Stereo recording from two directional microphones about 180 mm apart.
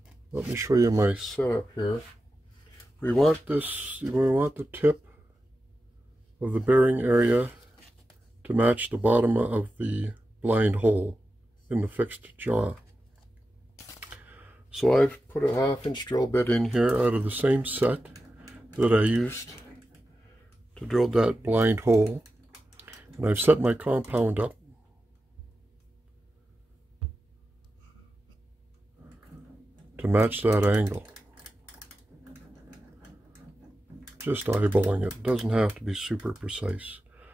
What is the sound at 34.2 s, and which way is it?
Speech, 10° right (ahead or behind).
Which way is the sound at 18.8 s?
5° right (ahead or behind).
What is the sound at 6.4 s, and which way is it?
Speech, 10° right (ahead or behind).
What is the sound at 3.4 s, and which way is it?
Speech, 10° right (ahead or behind).